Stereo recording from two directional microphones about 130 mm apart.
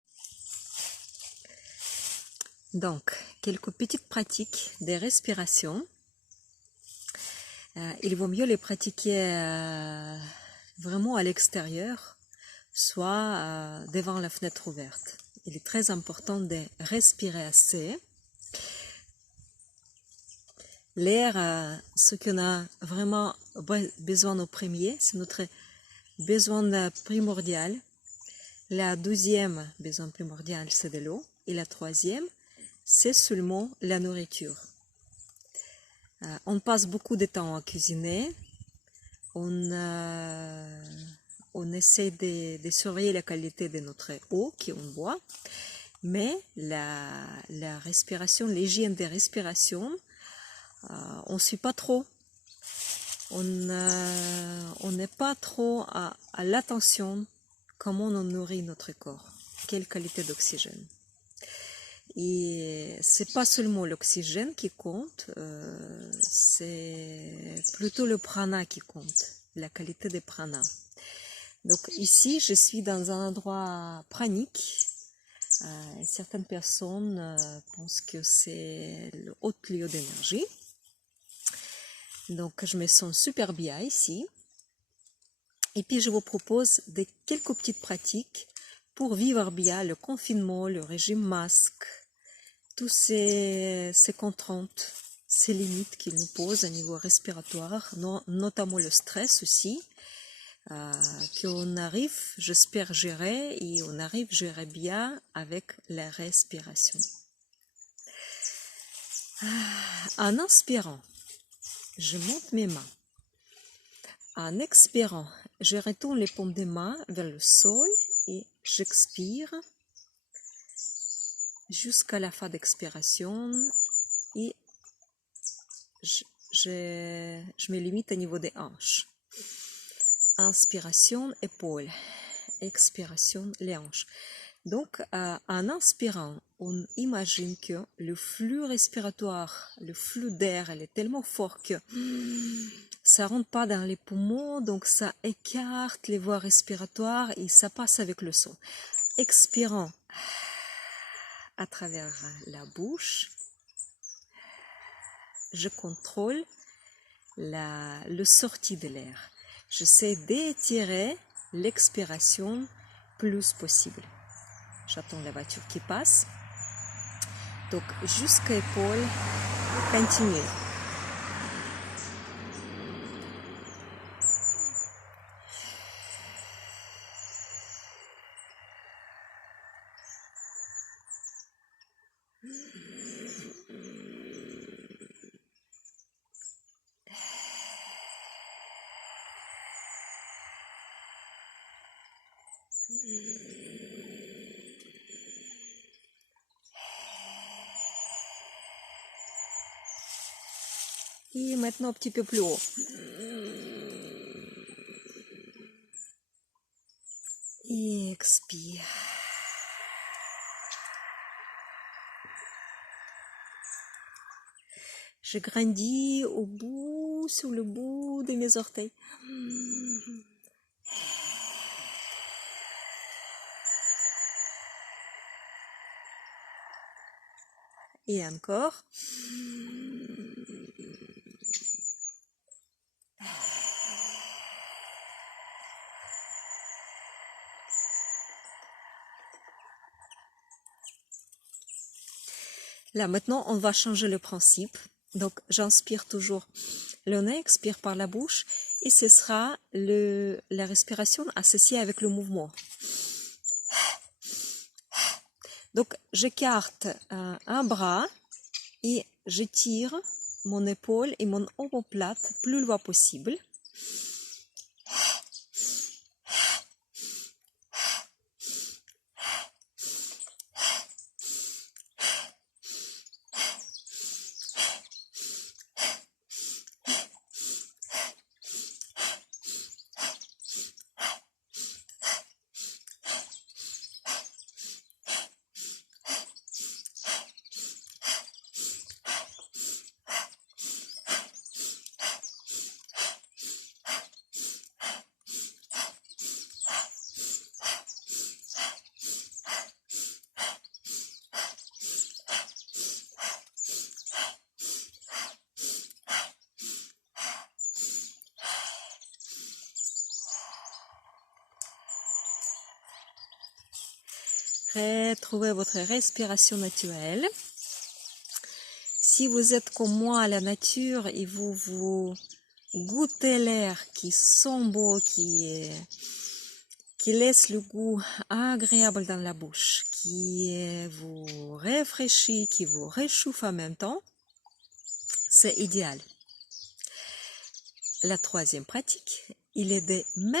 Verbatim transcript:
Donc, quelques petites pratiques de respiration. Euh, il vaut mieux les pratiquer euh, vraiment à l'extérieur, soit euh, devant la fenêtre ouverte. Il est très important de respirer assez. L'air, euh, ce qu'on a vraiment besoin au premier, c'est notre besoin primordial. La deuxième besoin primordial, c'est de l'eau. Et la troisième, c'est seulement la nourriture. Euh, on passe beaucoup de temps à cuisiner. On, euh, on essaie de, de surveiller la qualité de notre eau qu'on boit. Mais la, la respiration, l'hygiène des respirations, euh, on ne suit pas trop. On euh, n'est pas trop à, à l'attention comment on nourrit notre corps, quelle qualité d'oxygène. Et c'est pas seulement l'oxygène qui compte, euh, c'est plutôt le prana qui compte, la qualité des prana. Donc ici, je suis dans un endroit pranique. Euh, certaines personnes euh, pensent que c'est le haut lieu d'énergie. Donc je me sens super bien ici. Et puis je vous propose des quelques petites pratiques pour vivre bien le confinement, le régime masque, tous ces, ces contraintes, ces limites qu'il nous pose à niveau respiratoire, no, notamment le stress aussi, euh, qu'on arrive, j'espère, gérer et on arrive à gérer bien avec la respiration. En inspirant, je monte mes mains. En expirant, je retourne les paumes des mains vers le sol et j'expire jusqu'à la fin d'expiration et je, je, je me limite au niveau des hanches. Inspiration, épaules. Expiration, les hanches. Donc, euh, en inspirant, on imagine que le flux respiratoire, le flux d'air, elle est tellement fort que ça ne rentre pas dans les poumons, donc ça écarte les voies respiratoires et ça passe avec le son. Expirant à travers la bouche, je contrôle la, le sortie de l'air. J'essaie d'étirer l'expiration plus possible. J'attends la voiture qui passe. Donc, jusqu'à l'épaule, continuez. И maintenant un petit peu plus haut. Et expire. Je grandis au bout, sur le bout de mes orteils. Et encore. Là, maintenant, on va changer le principe. Donc, j'inspire toujours le nez, expire par la bouche. Et ce sera le, la respiration associée avec le mouvement. Donc, j'écarte euh, un bras et je tire mon épaule et mon omoplate plus loin possible. Retrouvez votre respiration naturelle. Si vous êtes comme moi à la nature et vous vous goûtez l'air qui sent beau, qui, est, qui laisse le goût agréable dans la bouche, qui vous rafraîchit, qui vous réchauffe en même temps, c'est idéal. La troisième pratique, il est de même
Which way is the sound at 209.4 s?
25° right (ahead or behind).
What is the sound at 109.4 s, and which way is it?
Speech, 30° right (ahead or behind).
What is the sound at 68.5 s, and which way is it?
Speech, 20° right (ahead or behind).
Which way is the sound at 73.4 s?
15° right (ahead or behind).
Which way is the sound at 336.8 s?
35° right (ahead or behind).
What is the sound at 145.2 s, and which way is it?
A woman's voice, 30° right (ahead or behind).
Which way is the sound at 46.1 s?
35° right (ahead or behind).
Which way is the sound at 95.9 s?
30° right (ahead or behind).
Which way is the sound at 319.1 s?
30° right (ahead or behind).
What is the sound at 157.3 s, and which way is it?
A woman's voice, 20° right (ahead or behind).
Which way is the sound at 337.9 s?
30° right (ahead or behind).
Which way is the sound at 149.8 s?
30° right (ahead or behind).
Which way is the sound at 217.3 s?
35° right (ahead or behind).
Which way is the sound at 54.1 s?
40° right (ahead or behind).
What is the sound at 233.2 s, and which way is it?
Sigh, 35° right (ahead or behind).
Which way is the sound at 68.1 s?
30° right (ahead or behind).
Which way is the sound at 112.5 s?
30° right (ahead or behind).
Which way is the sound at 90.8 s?
30° right (ahead or behind).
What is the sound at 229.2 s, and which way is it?
Music, 35° right (ahead or behind).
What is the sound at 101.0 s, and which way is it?
Speech, 10° right (ahead or behind).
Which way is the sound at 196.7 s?
30° right (ahead or behind).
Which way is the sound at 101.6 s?
35° right (ahead or behind).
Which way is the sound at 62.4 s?
30° right (ahead or behind).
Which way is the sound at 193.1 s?
30° right (ahead or behind).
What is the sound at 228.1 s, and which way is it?
Speech, 25° right (ahead or behind).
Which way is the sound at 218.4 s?
35° right (ahead or behind).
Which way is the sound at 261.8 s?
35° right (ahead or behind).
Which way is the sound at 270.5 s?
30° right (ahead or behind).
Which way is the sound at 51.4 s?
30° right (ahead or behind).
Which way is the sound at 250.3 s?
30° right (ahead or behind).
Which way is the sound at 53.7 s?
25° right (ahead or behind).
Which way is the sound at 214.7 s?
20° right (ahead or behind).